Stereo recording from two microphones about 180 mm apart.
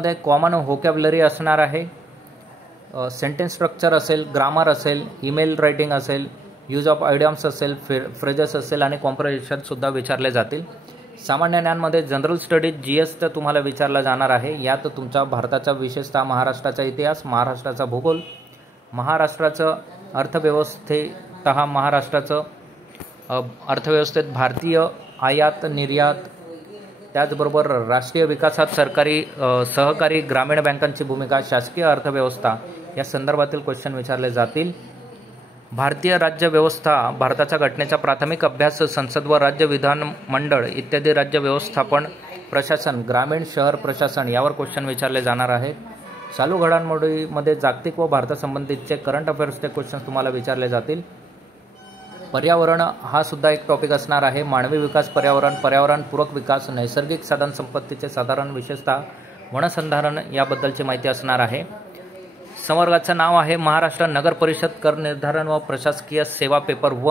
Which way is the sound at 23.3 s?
15° right (ahead or behind).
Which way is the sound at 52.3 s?
20° right (ahead or behind).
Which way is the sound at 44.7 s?
10° right (ahead or behind).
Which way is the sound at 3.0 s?
15° right (ahead or behind).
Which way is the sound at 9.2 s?
Centre (ahead or behind).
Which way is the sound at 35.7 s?
15° right (ahead or behind).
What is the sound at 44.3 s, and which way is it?
A man's voice, 10° right (ahead or behind).